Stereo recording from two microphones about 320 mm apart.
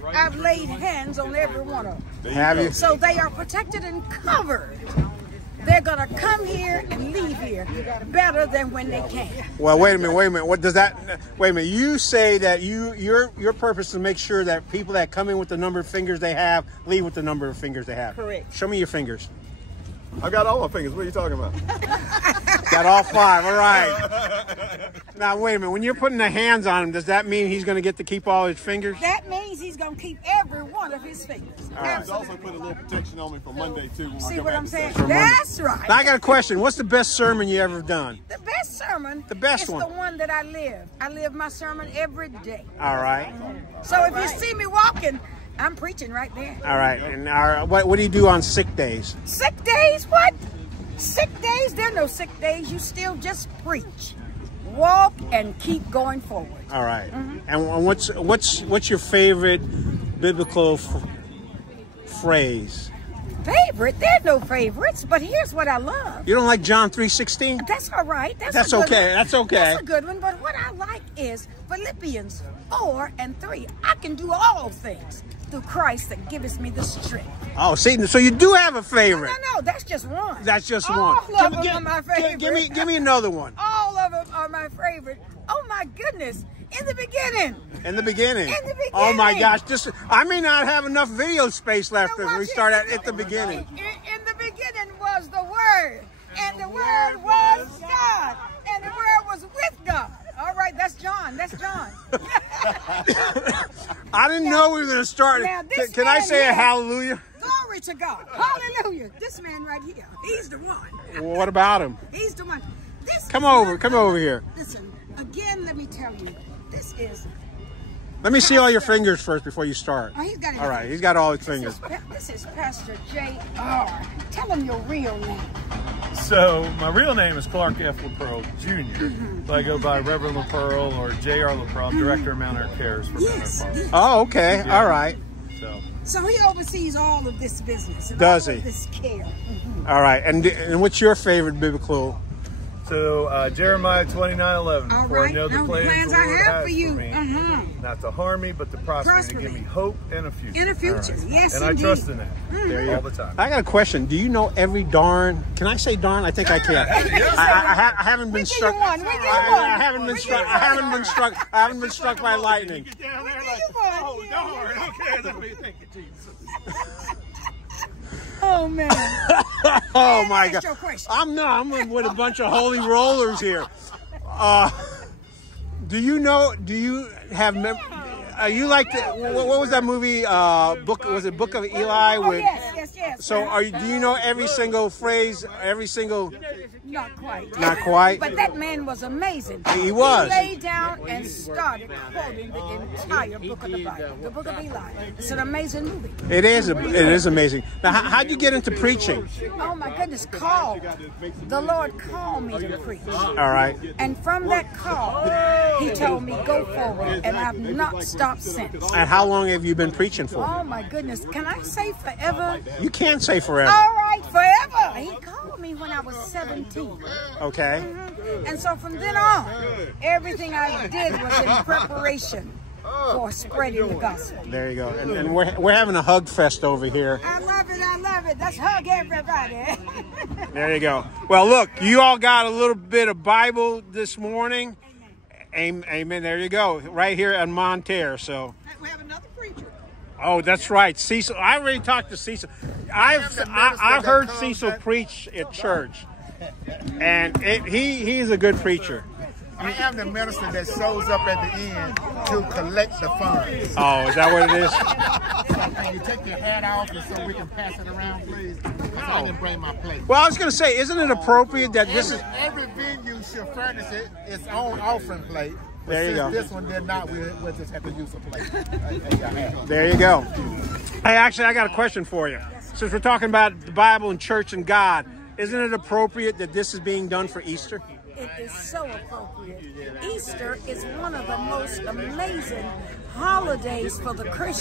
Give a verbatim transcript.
I've laid hands on every one of them. Have you? So they are protected and covered. They're going to come here and leave here better than when they came. Well, wait a minute, wait a minute. What does that, wait a minute. You say that you your your purpose is to make sure that people that come in with the number of fingers they have, leave with the number of fingers they have. Correct. Show me your fingers. I got all my fingers. What are you talking about? Got all five. All right. Now, wait a minute. When you're putting the hands on him, does that mean he's going to get to keep all his fingers? That means he's going to keep every one of his fingers. All right. He's also put a little protection on me for Monday, too. When See what I'm saying? That's right. Now, I got a question. What's the best sermon you ever done? The best sermon? The best one. It's the one that I live. I live my sermon every day. All right. So all if right. you see me walking, I'm preaching right there. All right. And our, what, what do you do on sick days? Sick days? What? Sick days? There are no sick days. You still just preach. Walk and keep going forward. All right. Mm-hmm. And what's what's what's your favorite biblical f phrase? Favorite? There are no favorites, but here's what I love. You don't like John three sixteen? That's all right. That's, That's a good okay. One. That's okay. That's a good one. But what I like is Philippians four and three. I can do all things through Christ that gives me the strength. Oh, see, so you do have a favorite. No, no, no, that's just one. That's just all one. All of them give, are my favorite. Give me, give me another one. All of them are my favorite. Oh my goodness! In the beginning. In the beginning. In the beginning. Oh my gosh! Just, I may not have enough video space left if we start at, at the beginning. In, in the beginning was the Word, and the Word was God, and the Word was with God. All right, that's John. That's John. I didn't now, know we were going to start. Now, can can I say here, a hallelujah? Glory to God. Hallelujah. This man right here, he's the one. Well, what about him? He's the one. This come over. Come over here. Listen, again, let me tell you, this is... Let me Pastor, see all your fingers first before you start. Oh, he's got all right, he's got all his fingers. This is, this is Pastor J R Tell him your real name. So, my real name is Clark F. LaPearl, Junior Mm-hmm. So I go by Reverend LaPearl or J R LaPearl. I'm Director of Mount Airy Cares for yes, yes. Oh, okay. Yeah. All right. So. so he oversees all of this business. And Does all he? Of this care. Mm-hmm. All right. And, and what's your favorite biblical? So, uh, Jeremiah twenty-nine eleven. All right. For I know the now, plans, plans the Lord I have for you. For me, uh-huh. Not to harm me, but to prosper, prosper me, to give me hope and a future. In a future, right. yes, And indeed. I trust in that mm. there you all go. the time. I got a question. Do you know every darn, can I say darn? I think yeah. I can. yes. I, I, I, I haven't been struck. I, I haven't been struck. I haven't been struck. I haven't been struck by lightning. Get down there like, oh, darn. Okay, that's what you think, Jesus. Oh man! oh my God! I'm not. I'm with a bunch of holy rollers here. Uh, do you know? Do you have? Mem uh, you like the? What, what was that movie? Uh, book was it Book of Eli? Oh, with, yes, yes, yes. So, are you? Do you know every single phrase? Every single? Not quite. Not quite. But that man was amazing. He was. He laid down and started quoting the entire book of the Bible, the Book of Eli. It's an amazing movie. It is. A, it is amazing. Now, how how'd you get into preaching? Oh my goodness! Called. The Lord called me to preach. All right. And from that call, He told me go forward, and I've not stopped since. And how long have you been preaching for? Oh my goodness! Can I say forever? You can't say forever. All right, forever. He called me when I was seventeen. Okay. Mm-hmm. And so from then on, everything I did was in preparation for spreading the gospel. There you go. And, and we're, we're having a hug fest over here. I love it. I love it. Let's hug everybody. There you go. Well, look, you all got a little bit of Bible this morning. Amen. Amen. There you go. Right here at Mount Airy. So we have another preacher. Oh, that's right. Cecil. I already talked to Cecil. I've, I, I've heard Cecil preach at church. And it, he he's a good preacher. I am the minister that shows up at the end to collect the funds. Oh, is that what it is? Can you take your hat off so we can pass it around, please? So oh. I can bring my plate. Well, I was going to say, isn't it appropriate that every, this is... Every venue should furnish it its own offering plate. But there you go. This one did not, we'll, we'll just have to use a plate. There you go. Hey, actually, I got a question for you. Since we're talking about the Bible and church and God, isn't it appropriate that this is being done for Easter? It is so appropriate. Easter is one of the most amazing holidays for the Christians.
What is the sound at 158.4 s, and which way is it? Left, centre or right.
Speech, centre.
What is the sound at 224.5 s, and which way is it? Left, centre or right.
Speech, centre.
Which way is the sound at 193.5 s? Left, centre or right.
Left.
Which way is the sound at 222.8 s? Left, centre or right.
Left.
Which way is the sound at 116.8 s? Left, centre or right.
Right.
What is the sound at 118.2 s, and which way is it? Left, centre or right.
Speech, centre.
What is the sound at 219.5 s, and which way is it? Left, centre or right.
Speech, left.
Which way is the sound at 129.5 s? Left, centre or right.
Centre.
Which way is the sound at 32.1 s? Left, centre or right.
Centre.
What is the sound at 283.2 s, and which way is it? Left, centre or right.
Speech, centre.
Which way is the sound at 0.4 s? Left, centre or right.
Right.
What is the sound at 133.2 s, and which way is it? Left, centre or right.
Speech, right.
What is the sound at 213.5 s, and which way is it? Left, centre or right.
Speech, centre.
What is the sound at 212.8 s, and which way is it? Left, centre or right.
A man's voice, centre.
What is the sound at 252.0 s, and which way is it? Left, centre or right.
Speech, left.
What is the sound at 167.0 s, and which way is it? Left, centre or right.
Fowl, right.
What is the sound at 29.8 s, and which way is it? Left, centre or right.
Speech, right.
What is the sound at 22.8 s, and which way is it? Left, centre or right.
A man's voice, centre.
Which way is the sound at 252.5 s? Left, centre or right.
Centre.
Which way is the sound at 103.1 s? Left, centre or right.
Centre.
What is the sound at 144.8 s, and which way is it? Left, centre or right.
Speech, right.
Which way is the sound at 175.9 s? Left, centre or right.
Centre.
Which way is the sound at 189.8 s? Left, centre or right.
Centre.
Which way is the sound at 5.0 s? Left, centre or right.
Left.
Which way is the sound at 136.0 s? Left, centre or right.
Right.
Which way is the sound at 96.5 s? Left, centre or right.
Left.